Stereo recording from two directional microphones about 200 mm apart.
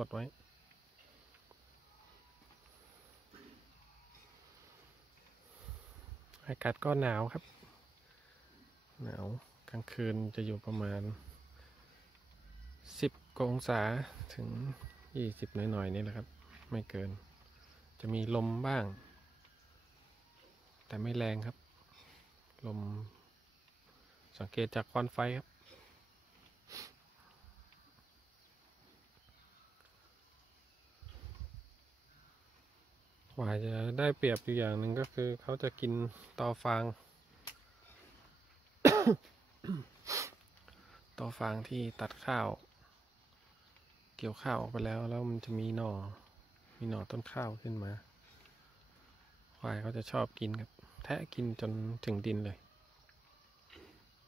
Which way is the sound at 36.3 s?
Centre (ahead or behind).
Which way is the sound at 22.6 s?
5° right (ahead or behind).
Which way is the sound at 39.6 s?
15° right (ahead or behind).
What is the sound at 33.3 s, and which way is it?
Speech, 5° right (ahead or behind).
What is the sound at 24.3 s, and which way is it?
Speech, centre (ahead or behind).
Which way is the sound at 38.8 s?
15° right (ahead or behind).